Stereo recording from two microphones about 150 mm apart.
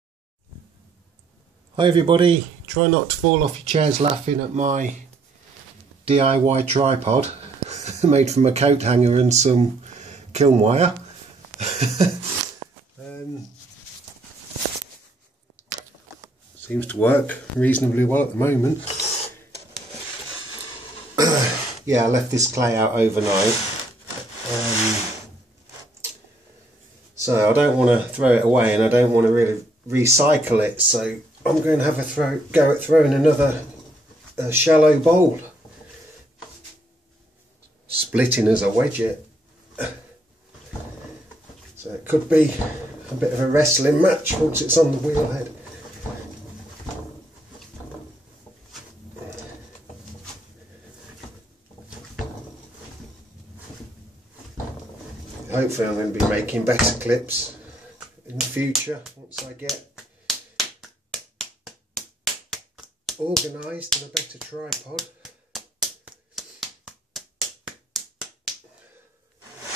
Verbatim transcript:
Hi everybody, try not to fall off your chairs laughing at my D I Y tripod made from a coat hanger and some kiln wire. um, seems to work reasonably well at the moment. Yeah, I left this clay out overnight. Um, so I don't want to throw it away and I don't want to really recycle it, so I'm going to have a throw, go at throwing another uh, shallow bowl, splitting as I wedge it. So it could be a bit of a wrestling match once it's on the wheel head. Hopefully I'm going to be making better clips in the future once I get organised and a better tripod.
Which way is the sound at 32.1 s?
10° right (ahead or behind).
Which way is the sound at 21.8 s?
20° right (ahead or behind).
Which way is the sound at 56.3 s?
15° right (ahead or behind).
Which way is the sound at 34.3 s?
15° right (ahead or behind).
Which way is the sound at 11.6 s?
45° right (ahead or behind).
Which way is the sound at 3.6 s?
45° right (ahead or behind).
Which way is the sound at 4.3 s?
55° right (ahead or behind).